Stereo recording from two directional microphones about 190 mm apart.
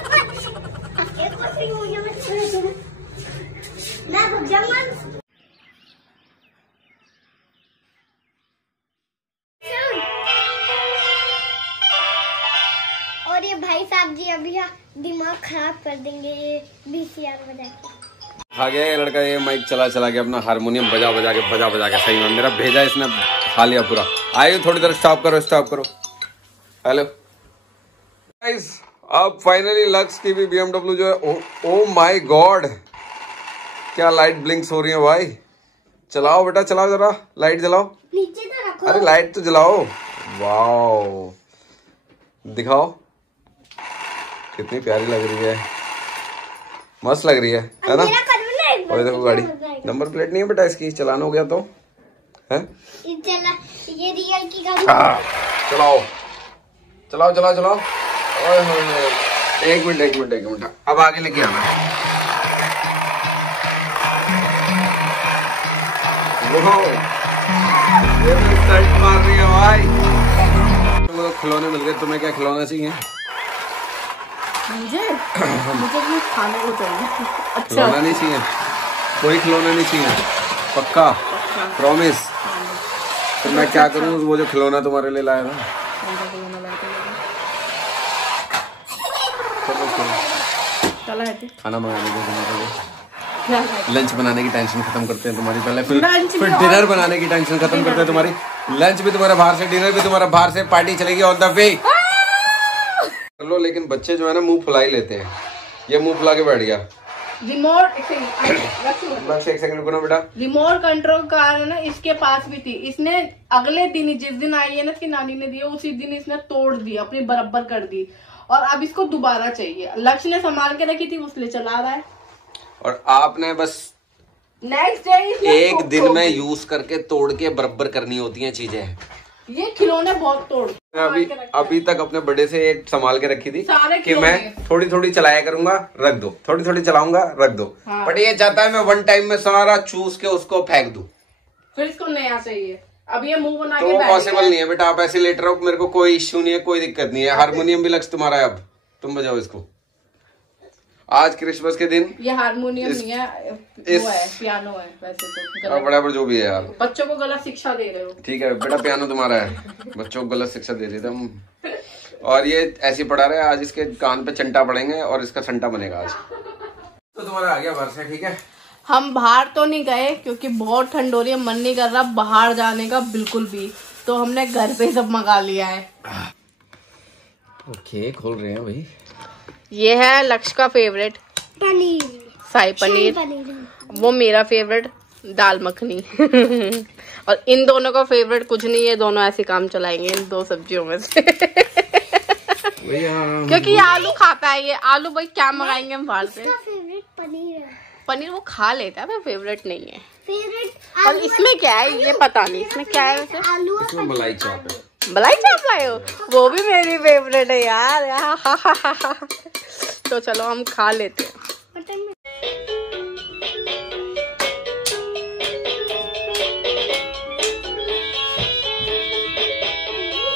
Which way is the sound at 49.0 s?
15° left (ahead or behind).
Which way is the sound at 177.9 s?
40° left (ahead or behind).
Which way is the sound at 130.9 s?
10° left (ahead or behind).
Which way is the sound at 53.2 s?
35° right (ahead or behind).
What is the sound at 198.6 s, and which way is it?
A woman's voice, centre (ahead or behind).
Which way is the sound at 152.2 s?
30° left (ahead or behind).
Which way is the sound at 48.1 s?
15° right (ahead or behind).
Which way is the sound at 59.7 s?
5° left (ahead or behind).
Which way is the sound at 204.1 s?
55° left (ahead or behind).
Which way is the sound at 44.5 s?
15° left (ahead or behind).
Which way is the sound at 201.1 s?
25° left (ahead or behind).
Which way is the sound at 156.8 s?
30° left (ahead or behind).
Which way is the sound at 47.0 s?
20° left (ahead or behind).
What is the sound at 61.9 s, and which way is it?
Music, 5° left (ahead or behind).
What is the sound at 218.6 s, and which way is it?
Music, 5° left (ahead or behind).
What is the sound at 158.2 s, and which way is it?
A woman's voice, 10° left (ahead or behind).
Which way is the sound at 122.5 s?
5° left (ahead or behind).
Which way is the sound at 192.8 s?
50° left (ahead or behind).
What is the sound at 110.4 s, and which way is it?
A woman's voice, 35° left (ahead or behind).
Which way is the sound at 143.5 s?
20° left (ahead or behind).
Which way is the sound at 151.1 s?
Centre (ahead or behind).